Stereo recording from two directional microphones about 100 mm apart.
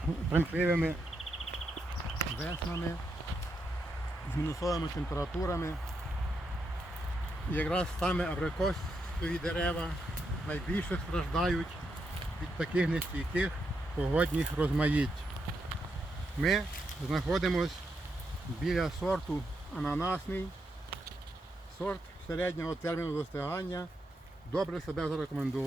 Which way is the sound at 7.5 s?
15° left (ahead or behind).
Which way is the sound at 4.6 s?
35° left (ahead or behind).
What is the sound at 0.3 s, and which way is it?
Speech, 20° right (ahead or behind).